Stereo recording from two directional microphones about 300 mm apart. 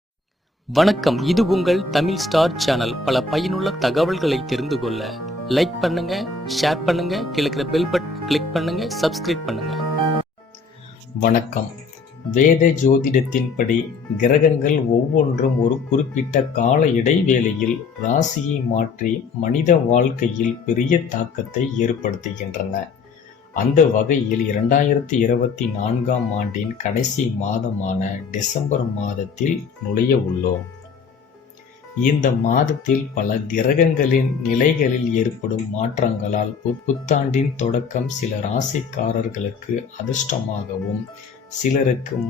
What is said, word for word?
வணக்கம், இது உங்கள் தமிழ் ஸ்டார் சேனல். பல பயனுள்ள தகவல்களை தெரிந்து கொள்ள லைக் பண்ணுங்க, ஷேர் பண்ணுங்க, கிழக்கிற பெல் பட்டன் கிளிக் பண்ணுங்க, சப்ஸ்கிரைப் பண்ணுங்க. வணக்கம். வேத ஜோதிடத்தின்படி கிரகங்கள் ஒவ்வொன்றும் ஒரு குறிப்பிட்ட கால இடைவேளையில் ராசியை மாற்றி மனித வாழ்க்கையில் பெரிய தாக்கத்தை ஏற்படுத்துகின்றன. அந்த வகையில் இரண்டாயிரத்தி இருபத்தி நான்காம் ஆண்டின் கடைசி மாதமான டிசம்பர் மாதத்தில் நுழைய உள்ளோம். இந்த மாதத்தில் பல கிரகங்களின் நிலைகளில் ஏற்படும் மாற்றங்களால் புத்தாண்டின் தொடக்கம் சில ராசிக்காரர்களுக்கு அதிர்ஷ்டமாகவும் சிலருக்கு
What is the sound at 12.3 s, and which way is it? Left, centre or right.
Speech, left.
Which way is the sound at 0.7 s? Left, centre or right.
Centre.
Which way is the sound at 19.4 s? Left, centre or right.
Left.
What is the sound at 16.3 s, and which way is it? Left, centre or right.
Speech, left.